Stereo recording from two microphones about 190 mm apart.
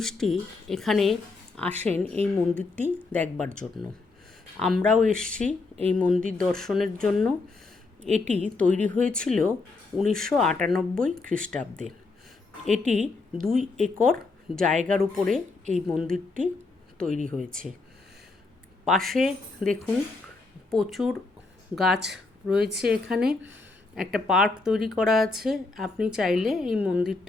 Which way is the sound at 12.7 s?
40° right (ahead or behind).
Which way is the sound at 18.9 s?
Centre (ahead or behind).